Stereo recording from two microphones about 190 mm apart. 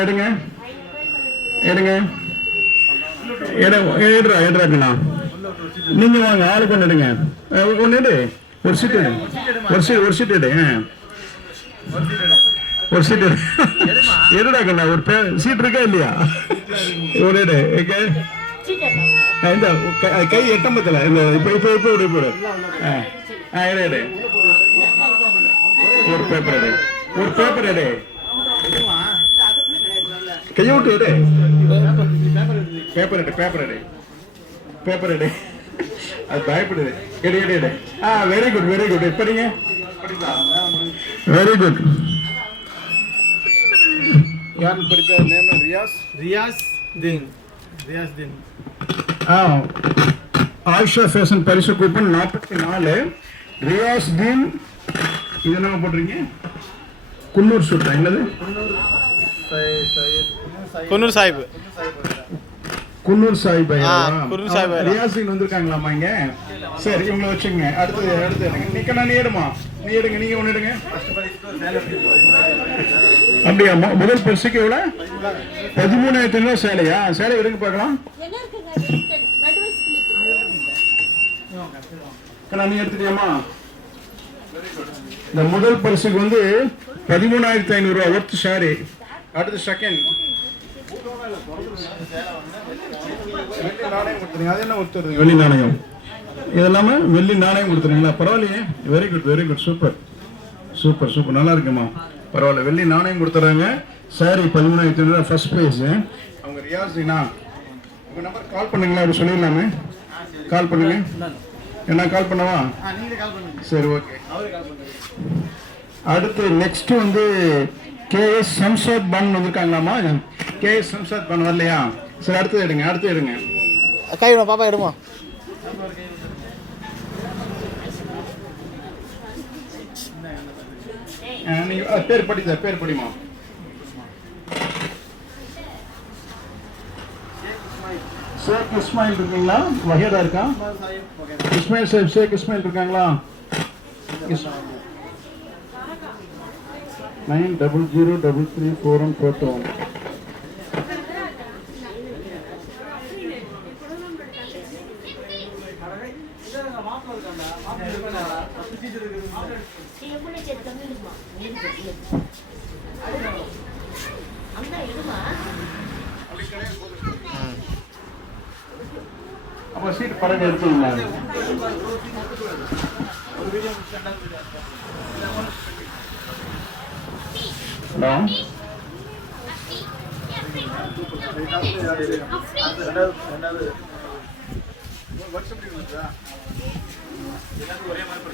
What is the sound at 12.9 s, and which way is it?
Speech, 35° left (ahead or behind).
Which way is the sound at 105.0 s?
50° left (ahead or behind).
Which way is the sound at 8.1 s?
35° left (ahead or behind).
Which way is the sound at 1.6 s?
5° right (ahead or behind).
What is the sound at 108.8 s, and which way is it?
Speech, centre (ahead or behind).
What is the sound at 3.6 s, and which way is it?
A man's voice, 30° left (ahead or behind).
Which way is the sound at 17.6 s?
50° left (ahead or behind).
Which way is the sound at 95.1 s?
35° left (ahead or behind).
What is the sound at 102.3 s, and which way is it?
A man's voice, 25° left (ahead or behind).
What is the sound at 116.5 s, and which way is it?
Speech, centre (ahead or behind).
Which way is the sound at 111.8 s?
Centre (ahead or behind).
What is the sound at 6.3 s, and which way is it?
A man's voice, 45° left (ahead or behind).